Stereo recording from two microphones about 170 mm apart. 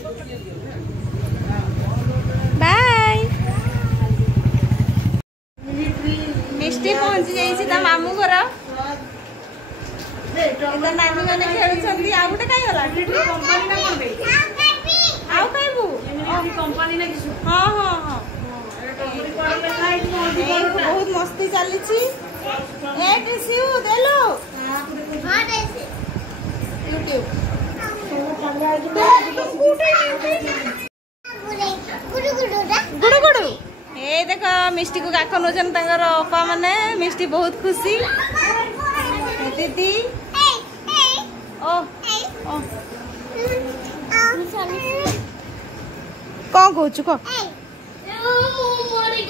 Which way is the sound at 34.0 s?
Centre (ahead or behind).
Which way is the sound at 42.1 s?
40° right (ahead or behind).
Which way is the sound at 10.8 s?
20° left (ahead or behind).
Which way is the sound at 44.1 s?
20° right (ahead or behind).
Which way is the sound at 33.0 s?
30° right (ahead or behind).